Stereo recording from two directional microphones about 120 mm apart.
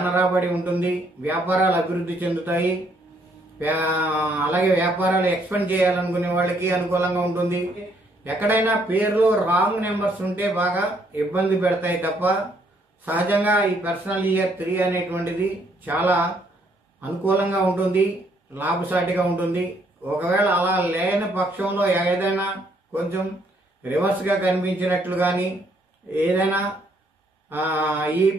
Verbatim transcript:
రాబడి ఉంటుంది, వ్యాపారాలు అభివృద్ధి చెందుతాయి. అలాగే వ్యాపారాలు ఎక్స్పెండ్ చేయాలనుకునే వాళ్ళకి అనుకూలంగా ఉంటుంది. ఎక్కడైనా పేరులో రాంగ్ నెంబర్స్ ఉంటే బాగా ఇబ్బంది పెడతాయి తప్ప సహజంగా ఈ పర్సనల్ ఇయర్ త్రీ అనేటువంటిది చాలా అనుకూలంగా ఉంటుంది, లాభసాటిగా ఉంటుంది. ఒకవేళ అలా లేని పక్షంలో ఏదైనా కొంచెం రివర్స్గా కనిపించినట్లు కానీ ఏదైనా ఈ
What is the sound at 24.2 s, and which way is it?
A man's voice, 15° right (ahead or behind).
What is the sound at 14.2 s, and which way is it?
A man's voice, 15° right (ahead or behind).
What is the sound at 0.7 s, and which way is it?
Speech, 15° right (ahead or behind).